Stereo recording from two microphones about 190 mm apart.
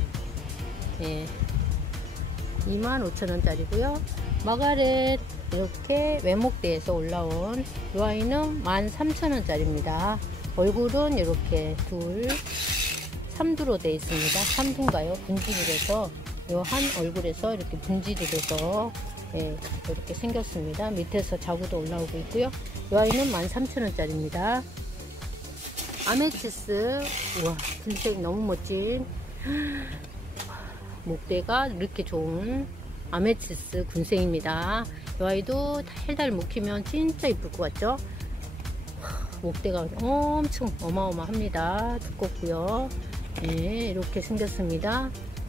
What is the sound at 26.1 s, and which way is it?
Speech, 15° right (ahead or behind).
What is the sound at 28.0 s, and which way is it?
Speech, 15° right (ahead or behind).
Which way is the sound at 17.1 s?
5° right (ahead or behind).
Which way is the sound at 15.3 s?
10° right (ahead or behind).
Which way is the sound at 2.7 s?
15° right (ahead or behind).